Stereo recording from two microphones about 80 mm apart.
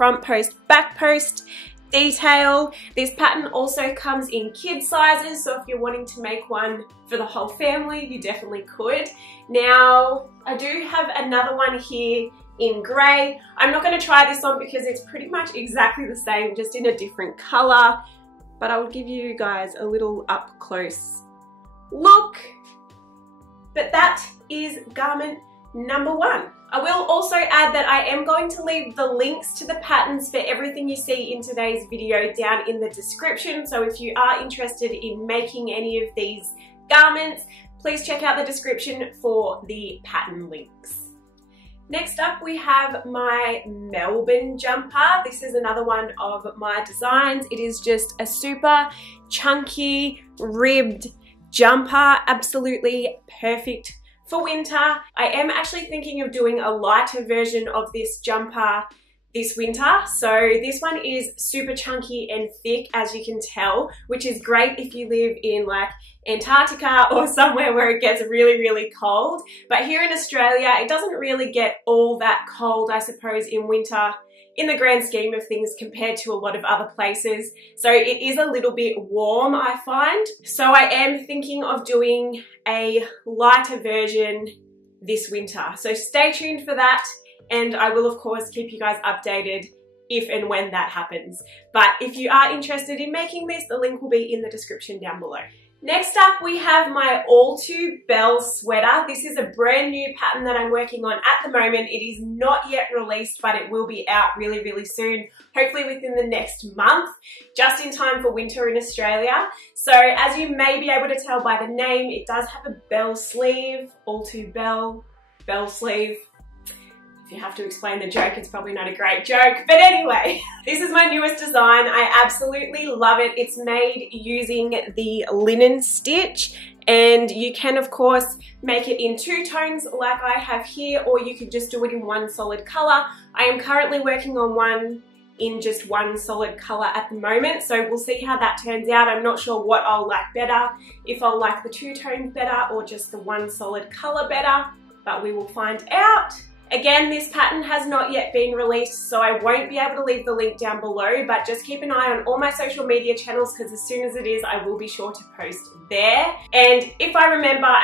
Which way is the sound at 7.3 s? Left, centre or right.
Right.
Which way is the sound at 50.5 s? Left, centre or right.
Centre.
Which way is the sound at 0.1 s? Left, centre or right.
Centre.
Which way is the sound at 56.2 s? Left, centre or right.
Left.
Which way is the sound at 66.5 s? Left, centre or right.
Centre.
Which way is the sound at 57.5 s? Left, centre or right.
Left.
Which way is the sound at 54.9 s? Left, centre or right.
Centre.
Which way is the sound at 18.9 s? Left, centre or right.
Right.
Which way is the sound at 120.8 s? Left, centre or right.
Right.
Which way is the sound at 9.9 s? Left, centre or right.
Left.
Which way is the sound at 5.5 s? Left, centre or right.
Left.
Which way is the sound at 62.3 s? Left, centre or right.
Centre.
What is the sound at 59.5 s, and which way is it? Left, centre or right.
A woman's voice, right.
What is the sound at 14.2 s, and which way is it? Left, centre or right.
Speech, right.